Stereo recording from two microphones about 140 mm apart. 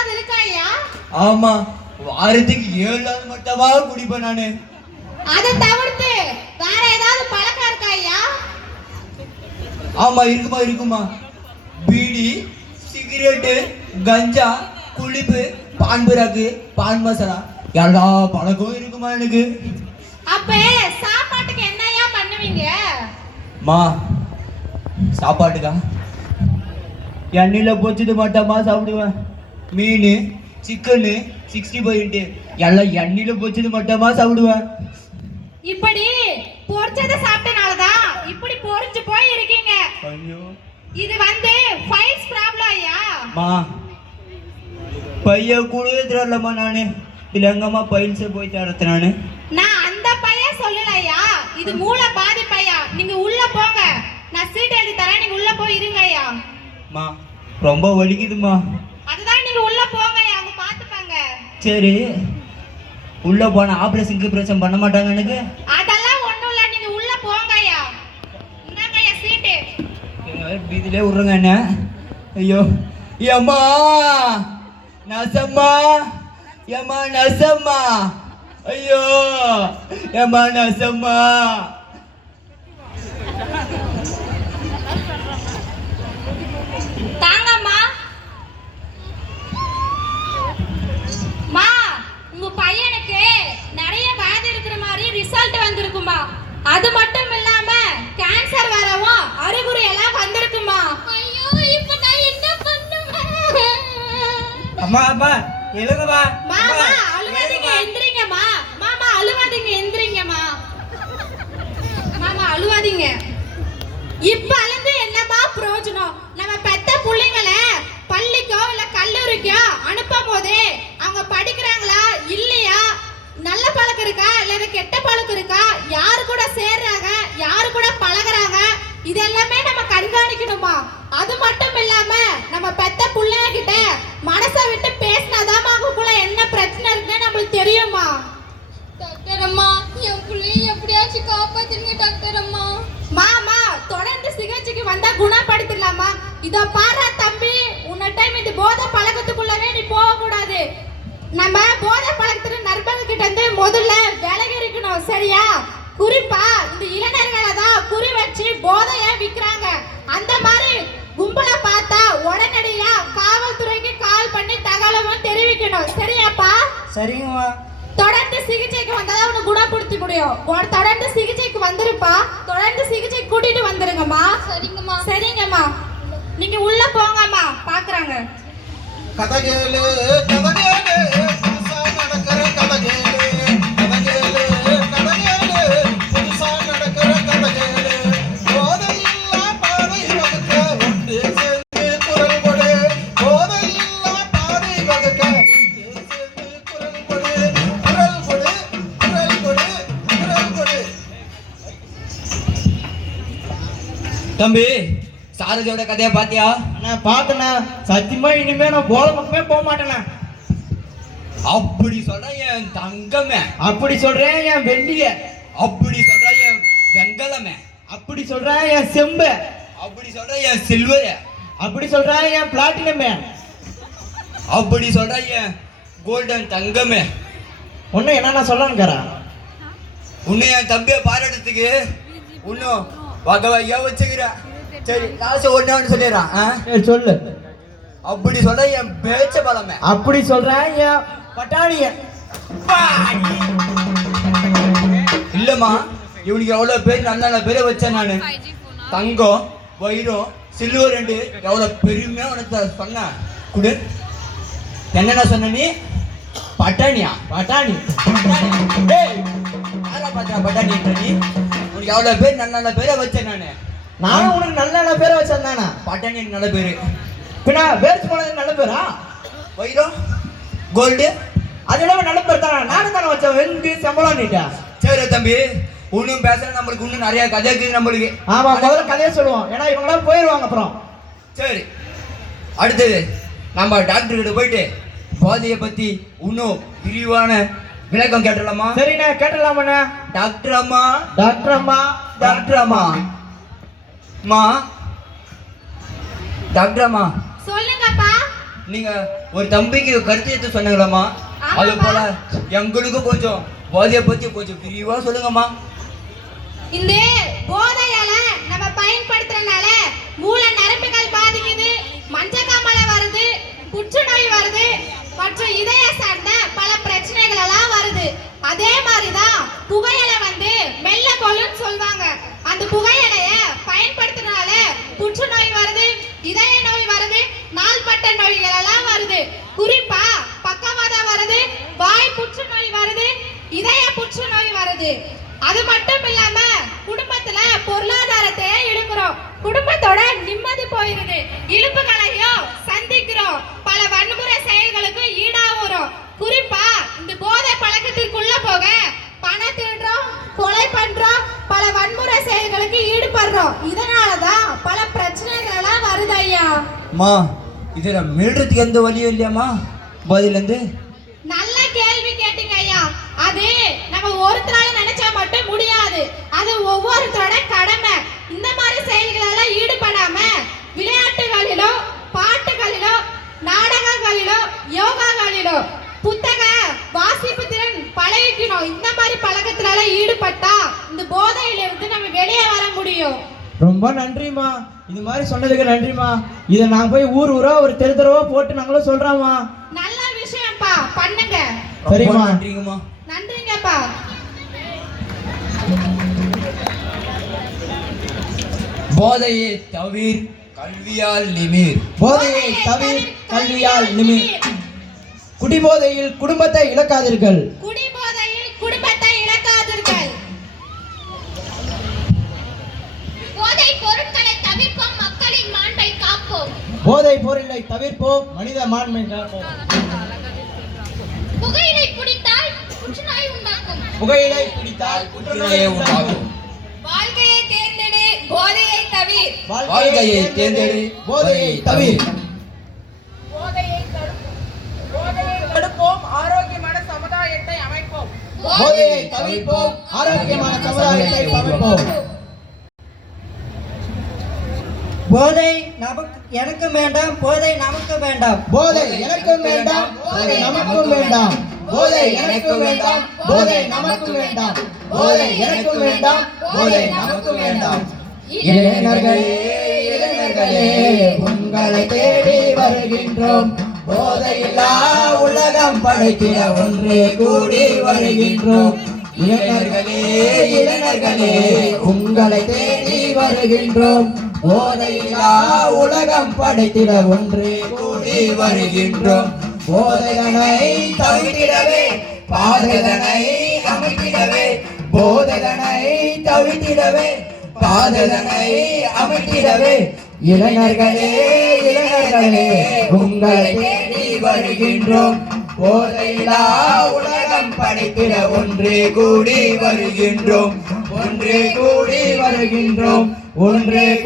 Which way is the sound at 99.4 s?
25° left (ahead or behind).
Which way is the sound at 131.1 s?
30° left (ahead or behind).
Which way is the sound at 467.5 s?
40° left (ahead or behind).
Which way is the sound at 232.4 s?
40° left (ahead or behind).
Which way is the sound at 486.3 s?
20° left (ahead or behind).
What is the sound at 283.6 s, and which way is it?
A man's voice, centre (ahead or behind).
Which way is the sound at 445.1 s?
30° left (ahead or behind).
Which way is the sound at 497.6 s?
20° left (ahead or behind).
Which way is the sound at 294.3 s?
10° right (ahead or behind).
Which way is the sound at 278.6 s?
Centre (ahead or behind).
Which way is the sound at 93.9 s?
10° right (ahead or behind).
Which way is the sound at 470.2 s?
30° left (ahead or behind).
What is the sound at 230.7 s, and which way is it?
A man's voice, 30° left (ahead or behind).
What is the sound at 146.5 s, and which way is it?
A child's voice, 35° left (ahead or behind).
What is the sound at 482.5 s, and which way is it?
Music, centre (ahead or behind).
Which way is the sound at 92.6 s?
5° right (ahead or behind).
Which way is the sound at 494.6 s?
Centre (ahead or behind).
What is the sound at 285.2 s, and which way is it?
A man's voice, centre (ahead or behind).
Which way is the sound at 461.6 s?
30° left (ahead or behind).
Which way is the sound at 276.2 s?
10° right (ahead or behind).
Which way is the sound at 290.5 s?
10° right (ahead or behind).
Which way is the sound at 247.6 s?
30° left (ahead or behind).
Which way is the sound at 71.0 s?
5° right (ahead or behind).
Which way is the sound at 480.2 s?
30° left (ahead or behind).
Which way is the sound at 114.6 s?
60° left (ahead or behind).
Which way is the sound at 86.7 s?
5° right (ahead or behind).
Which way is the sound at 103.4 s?
55° left (ahead or behind).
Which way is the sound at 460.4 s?
30° left (ahead or behind).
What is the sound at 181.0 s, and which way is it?
Music, centre (ahead or behind).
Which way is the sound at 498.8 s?
Centre (ahead or behind).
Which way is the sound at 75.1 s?
10° right (ahead or behind).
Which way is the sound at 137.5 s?
30° left (ahead or behind).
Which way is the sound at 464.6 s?
35° left (ahead or behind).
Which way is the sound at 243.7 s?
20° left (ahead or behind).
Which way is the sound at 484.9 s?
Centre (ahead or behind).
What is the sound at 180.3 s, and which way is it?
Music, 15° left (ahead or behind).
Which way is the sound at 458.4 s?
30° left (ahead or behind).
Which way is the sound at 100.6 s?
25° left (ahead or behind).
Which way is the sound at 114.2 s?
60° left (ahead or behind).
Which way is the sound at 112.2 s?
60° left (ahead or behind).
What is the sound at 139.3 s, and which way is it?
Child singing, 35° left (ahead or behind).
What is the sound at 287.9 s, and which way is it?
A man's voice, 5° right (ahead or behind).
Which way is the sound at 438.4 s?
30° left (ahead or behind).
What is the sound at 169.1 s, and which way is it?
A woman's voice, 35° left (ahead or behind).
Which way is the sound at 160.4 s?
35° left (ahead or behind).